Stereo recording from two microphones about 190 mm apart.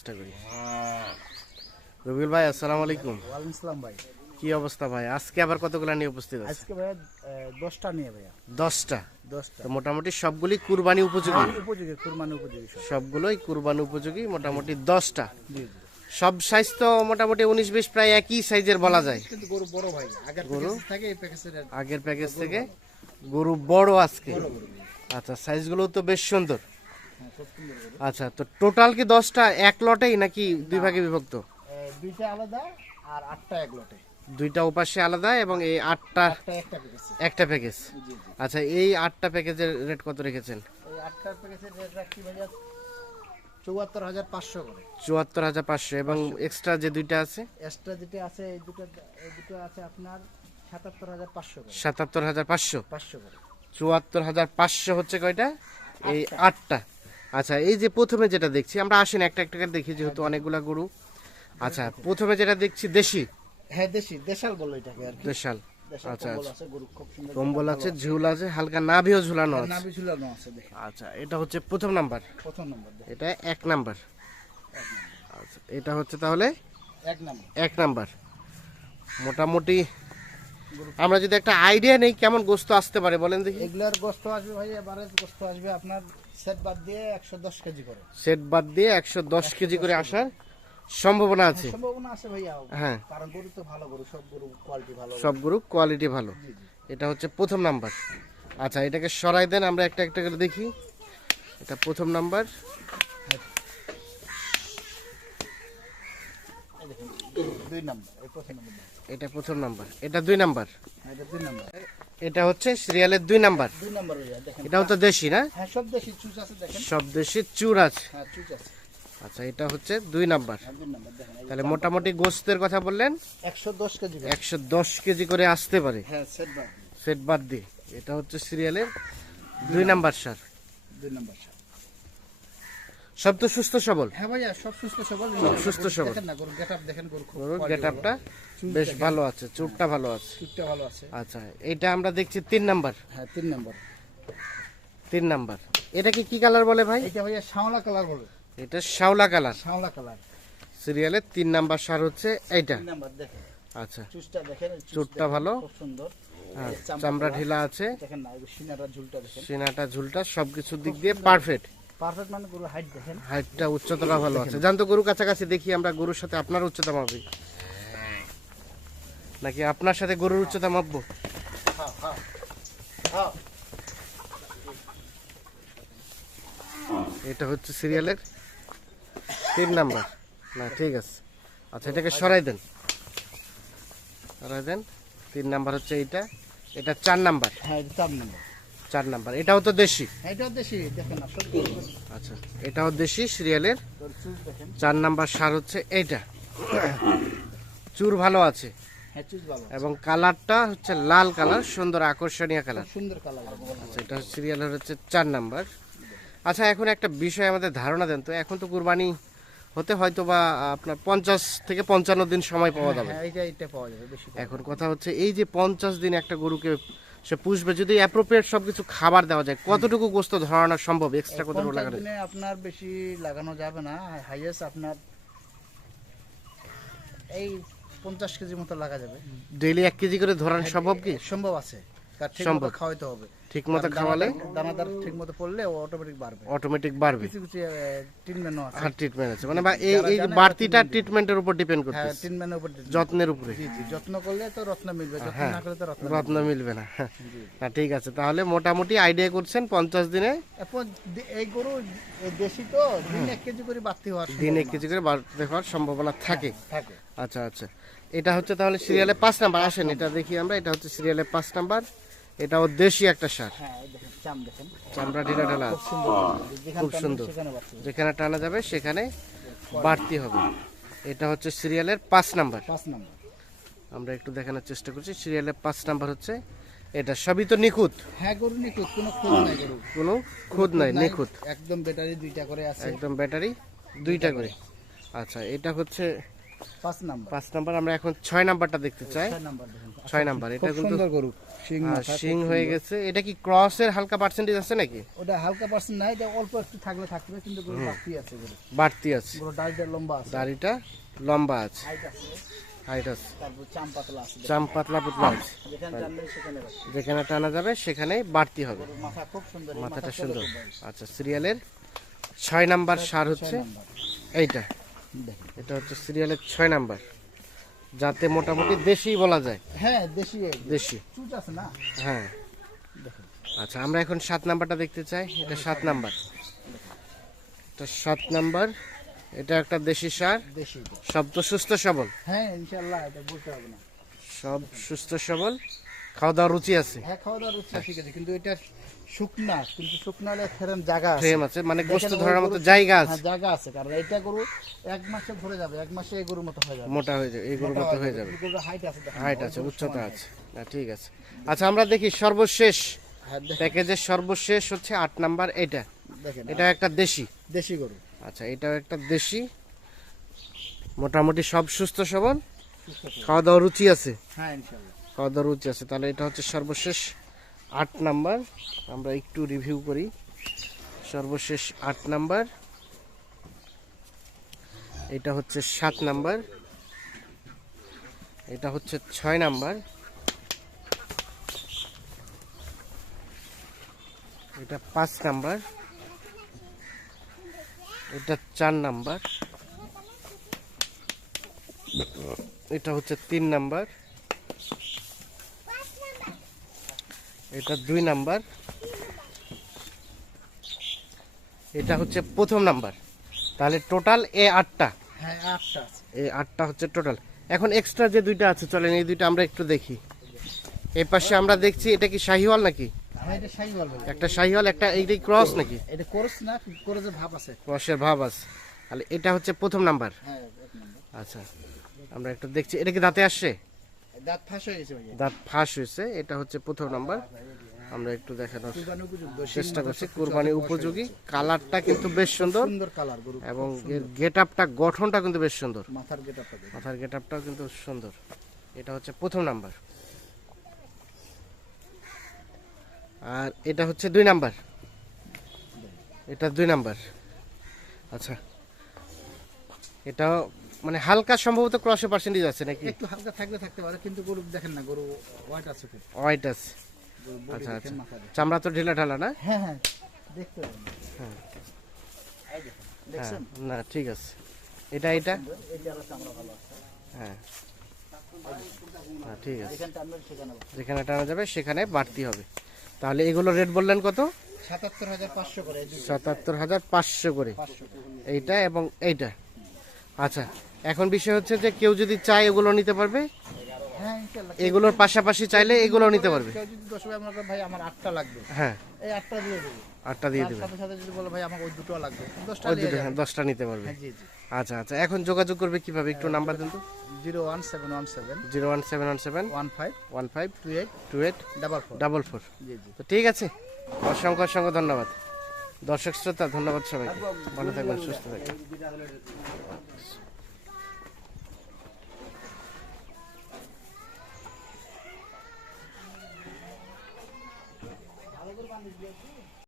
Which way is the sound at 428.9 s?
65° left (ahead or behind).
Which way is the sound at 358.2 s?
Centre (ahead or behind).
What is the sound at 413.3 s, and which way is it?
Speech, 45° left (ahead or behind).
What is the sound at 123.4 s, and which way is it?
Speech, 25° right (ahead or behind).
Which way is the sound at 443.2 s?
Centre (ahead or behind).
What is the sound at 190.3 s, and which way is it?
Speech, 50° left (ahead or behind).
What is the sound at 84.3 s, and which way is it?
Speech, centre (ahead or behind).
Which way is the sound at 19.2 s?
60° left (ahead or behind).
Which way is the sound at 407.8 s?
10° right (ahead or behind).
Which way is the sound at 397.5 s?
Centre (ahead or behind).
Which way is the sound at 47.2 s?
Centre (ahead or behind).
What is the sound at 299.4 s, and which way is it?
Speech, 25° left (ahead or behind).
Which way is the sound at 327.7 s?
10° left (ahead or behind).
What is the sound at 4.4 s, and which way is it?
Speech, centre (ahead or behind).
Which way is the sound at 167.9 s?
50° left (ahead or behind).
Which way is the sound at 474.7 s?
50° right (ahead or behind).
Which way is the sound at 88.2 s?
10° left (ahead or behind).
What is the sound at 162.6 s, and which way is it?
Speech, centre (ahead or behind).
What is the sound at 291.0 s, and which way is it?
Speech, 60° right (ahead or behind).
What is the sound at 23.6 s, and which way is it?
Speech, centre (ahead or behind).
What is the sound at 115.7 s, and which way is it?
Speech, 30° right (ahead or behind).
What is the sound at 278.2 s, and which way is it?
Speech, 55° left (ahead or behind).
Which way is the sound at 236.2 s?
Centre (ahead or behind).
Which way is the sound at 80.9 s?
Centre (ahead or behind).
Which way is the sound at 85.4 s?
40° right (ahead or behind).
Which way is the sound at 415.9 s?
60° left (ahead or behind).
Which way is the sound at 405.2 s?
50° left (ahead or behind).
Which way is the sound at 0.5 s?
35° right (ahead or behind).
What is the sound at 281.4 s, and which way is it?
Speech, 50° left (ahead or behind).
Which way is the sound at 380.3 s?
20° left (ahead or behind).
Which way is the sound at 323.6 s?
Centre (ahead or behind).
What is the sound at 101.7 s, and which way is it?
Speech, centre (ahead or behind).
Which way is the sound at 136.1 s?
55° right (ahead or behind).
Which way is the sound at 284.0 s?
Centre (ahead or behind).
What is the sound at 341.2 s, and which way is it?
Speech, centre (ahead or behind).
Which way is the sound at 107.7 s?
15° right (ahead or behind).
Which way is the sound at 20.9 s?
65° left (ahead or behind).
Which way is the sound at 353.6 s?
5° left (ahead or behind).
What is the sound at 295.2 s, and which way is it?
Speech, 60° right (ahead or behind).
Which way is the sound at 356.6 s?
5° left (ahead or behind).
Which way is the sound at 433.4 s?
5° left (ahead or behind).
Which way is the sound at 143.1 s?
25° right (ahead or behind).